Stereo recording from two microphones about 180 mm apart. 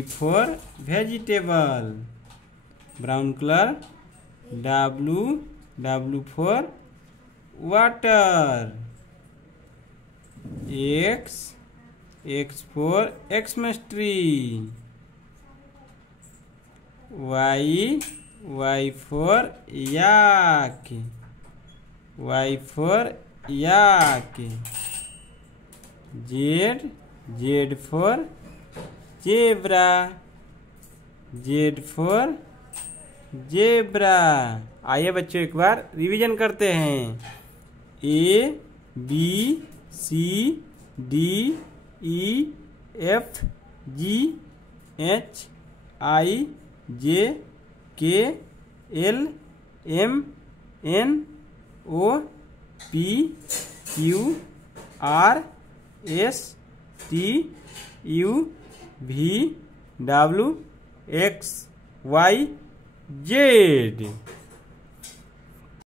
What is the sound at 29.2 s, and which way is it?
Speech, 30° left (ahead or behind).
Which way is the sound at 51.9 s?
25° left (ahead or behind).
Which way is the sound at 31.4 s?
30° left (ahead or behind).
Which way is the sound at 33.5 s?
25° left (ahead or behind).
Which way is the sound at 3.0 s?
40° left (ahead or behind).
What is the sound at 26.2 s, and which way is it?
Speech, 30° left (ahead or behind).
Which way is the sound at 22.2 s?
30° left (ahead or behind).